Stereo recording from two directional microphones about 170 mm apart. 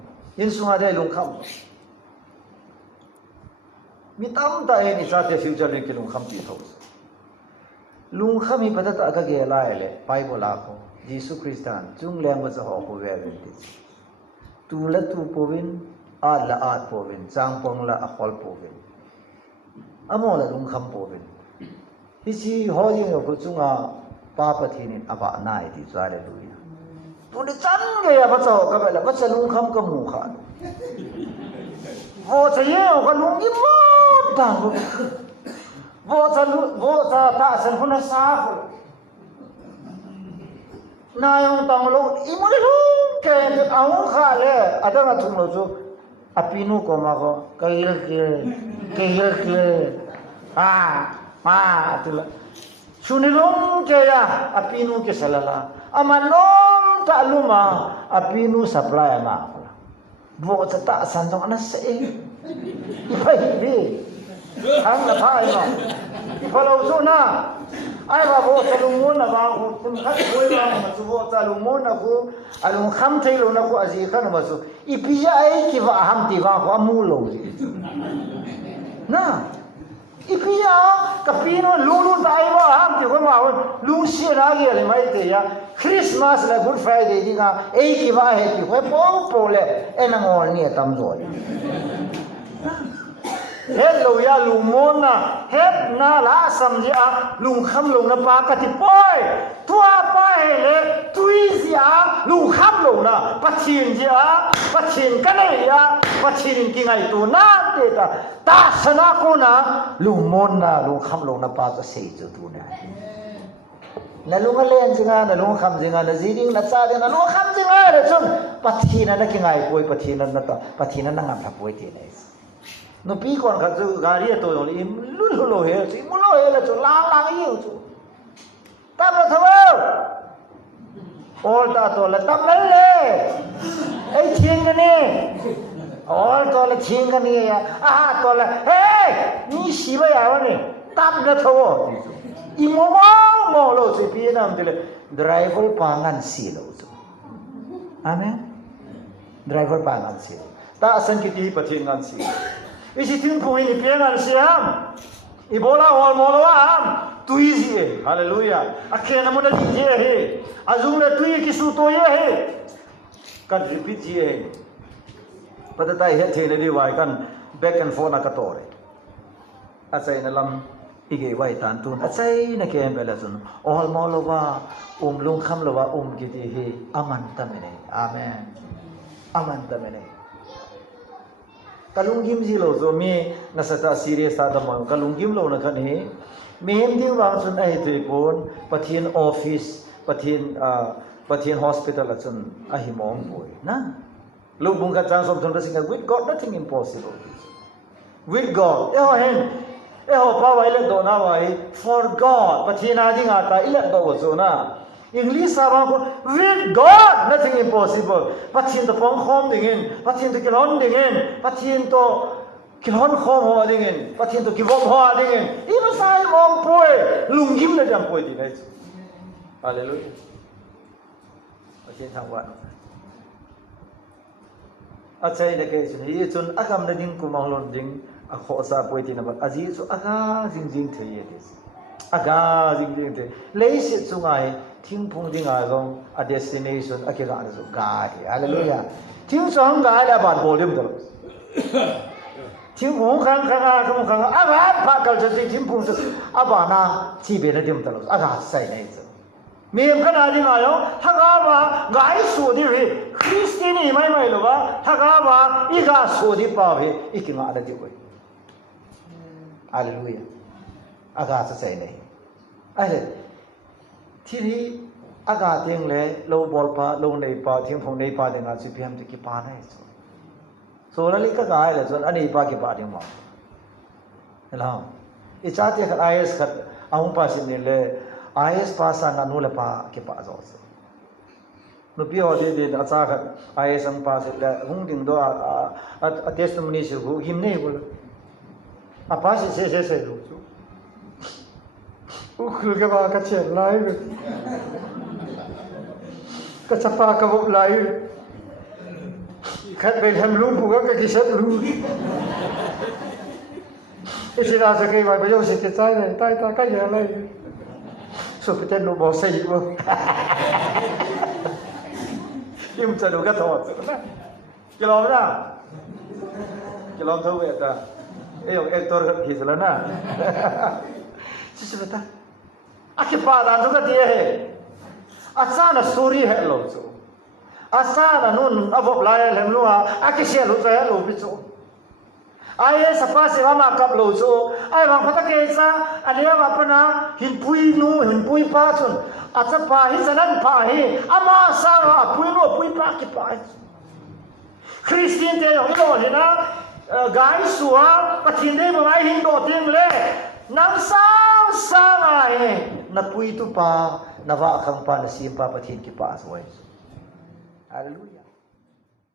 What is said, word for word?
Yesu nga de lung kham mi tam ta e ni cha te future le ke lung kham pi tho lung kham mi padat aga ge la ele bible la ko Jesus Christian chung leng wa cha ho ko ve ven ti tu la tu povin a la a povin chang pong la a khol povin amo la lung kham povin hi si ho jing ko chunga pa pa thi ni aba nai ti cha le lu ya tu de chan ge ya ba chaw ka ba la ba cha lung kham ka mu kha vô cha ye ka lung gi mo ta vô cha vô cha ta san phun sa khu na yong tang lo i mo lu ke de au kha le ada na thum lo chu apinu ko ma ko kai le ke kai ke ah ma tu la sunilong ke ya apinu ke salala amanom ta luma apinu supply ma vô cha ta san tong ana se bai bi ang na phai no follow chu na ai ba vô cha lung mun na ba ko tum khat koi ba ma chu vô cha lung mun na ko alung kham thai lo na ko aji khan ma chu ipia ai ki wa ham ti wa ko amu lo na ipia kapino lulu dai wa ham ti ko ma lu si na ge le mai te ya Christmas la Good Friday di nga ei ki ba he ti ko po po le ena ngol ni tam zo hello ya lumona het na la samji a lung kham lo na pa ka ti poi tua pa he le tui sia lung kham lo na pathin ji a pathin ka nei ya pathin ki ngai tu na te ta ta sana ko na lumona lung kham lo na pa ka sei chu tu na na lung len jinga na lung kham jinga na jiring na cha de na lung kham jinga re chun pathina na ki ngai poi pathina na ta pathina na ngam tha poi te nei no pi kon kha chu gari to lo im lu lu lo he chi mu lo he la chu lang lang yu chu ta ba thaw all ta to la tam le ai thing ne all to la thing ne ya a to la hey ni si ba ya wa ni tam na thaw i mo mo mo lo si pi nam de driver pa ngan si lo chu amen driver pa ngan si ta asan ki ti pa thing ngan si isi tin pui ni pian siam ibola wal molwa am tuizi hallelujah akhena mon di je he azum le tui ki su to ye he kan repeat je he padata he the le wai kan back and forth na ka tore achai na lam ige wai tan tun achai na ke bela sun all molwa um lung kham lowa um ki di he aman tamene amen aman tamene kalunggim ji lo zo mi na sata serious ta da mo kalunggim lo na khan he mehem ding wa sun ai te pon pathin office pathin pathin hospital achun a hi mom boy na Lubung kacang som thong sing with God nothing impossible. With God, eho hen, eho power ile do na wai for God. Pathina jing ata ile do so na. English sabang ko with God nothing impossible. Pathin to pong khom dingin, pathin to kilon dingin, pathin to kilon khom ho dingin, pathin to kivom ho dingin. Ino sai mong poi lungim na jam poi di nai. Hallelujah. Pathin thang wan. Achai na kay chun hi chun agam na ding kumang lon ding akho sa poi ti na ba aji chu aga jing jing thei ye this. Aga jing jing thei. Lei sit chu ngai thing phung ding a gong a destination a ke ga so ga ke. Hallelujah. Thing song ga la ban bo lim do. Thing phung khang khang khang khang a ba pha kal chati thing phung chu a ba na chi be na dim ta lo aga sai nei chu. Miem kana ding a yo haga ba gai so di ri Christian ni mai mai lo ba haga ba i ga so di pa be i ki nga da di ko. Hallelujah. Aga sa sai nei. Ai thi hi aga ting le lo bol pa lo nei pa thing phong nei pa de nga chu piam ti ki pa nai so. So la li ka ga ai le so ani pa ki pa ding ma. Hello. I cha ti khat I S khat ahung pa sin ni le I S pass ang anu lepa kipa also. No pio de de acha I S ang pass le hung ding do a a testimony se hu him nei bol. A pass se se se do chu. U khul ka ba ka chen lai. Ka chapa ka bo lai. Khat be ham lu pu ka ki sat lu. Isira sa kai ba ba yo se te chai nei tai ta ka ya lai. So kita lu bawa saya juga. Ini macam tu kan tahu. Kalau mana? Kalau tahu itu. Eh, aktor kisah na. Sisi betul. Akhir pada tu kan dia he. Asal story he lo tu. Asal nun abok layar lemlua. Akhir siapa lu saya lu bisu. Ayah siapa sih mama kap lo so, ayah bang kata kesa, ada apa na hinpui nu hinpui pasun, asal pahi sanan pahi, ama sara pui nu pui pak pahi. Christian dia yang itu ni na, guys suah, pathinde mengai Hindu tingle, nang sang sang ay, na pui tu pa, nawa kang pa na simpa pathin ki pa asway. Hallelujah.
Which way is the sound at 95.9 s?
30° right (ahead or behind).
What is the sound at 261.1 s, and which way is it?
A man's voice, 30° right (ahead or behind).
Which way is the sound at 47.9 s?
30° right (ahead or behind).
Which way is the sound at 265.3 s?
30° right (ahead or behind).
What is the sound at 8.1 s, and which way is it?
A man's voice, 30° right (ahead or behind).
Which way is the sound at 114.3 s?
30° right (ahead or behind).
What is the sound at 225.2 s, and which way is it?
A man's voice, 30° right (ahead or behind).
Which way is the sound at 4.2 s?
30° right (ahead or behind).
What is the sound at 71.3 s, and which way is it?
Speech, 30° right (ahead or behind).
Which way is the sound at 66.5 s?
30° right (ahead or behind).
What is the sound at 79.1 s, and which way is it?
Speech, 30° right (ahead or behind).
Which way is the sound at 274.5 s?
30° right (ahead or behind).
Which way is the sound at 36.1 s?
30° right (ahead or behind).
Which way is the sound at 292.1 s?
30° right (ahead or behind).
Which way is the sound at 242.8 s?
30° right (ahead or behind).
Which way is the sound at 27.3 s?
30° right (ahead or behind).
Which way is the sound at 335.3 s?
30° right (ahead or behind).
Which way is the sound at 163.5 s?
30° right (ahead or behind).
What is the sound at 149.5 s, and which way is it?
A man's voice, 30° right (ahead or behind).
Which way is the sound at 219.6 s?
30° right (ahead or behind).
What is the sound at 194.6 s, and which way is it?
A man's voice, 30° right (ahead or behind).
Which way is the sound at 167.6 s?
30° right (ahead or behind).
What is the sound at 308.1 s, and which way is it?
A man's voice, 30° right (ahead or behind).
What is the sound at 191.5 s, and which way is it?
A man's voice, 30° right (ahead or behind).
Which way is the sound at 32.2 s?
30° right (ahead or behind).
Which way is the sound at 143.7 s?
30° right (ahead or behind).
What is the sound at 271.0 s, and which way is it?
A man's voice, 30° right (ahead or behind).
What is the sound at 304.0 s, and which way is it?
A man's voice, 30° right (ahead or behind).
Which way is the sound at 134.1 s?
30° right (ahead or behind).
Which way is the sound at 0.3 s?
30° right (ahead or behind).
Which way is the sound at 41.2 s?
30° right (ahead or behind).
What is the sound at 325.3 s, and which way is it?
A man's voice, 30° right (ahead or behind).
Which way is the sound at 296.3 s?
30° right (ahead or behind).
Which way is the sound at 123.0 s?
30° right (ahead or behind).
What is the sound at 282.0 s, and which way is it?
A man's voice, 30° right (ahead or behind).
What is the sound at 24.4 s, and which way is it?
A woman's voice, 30° right (ahead or behind).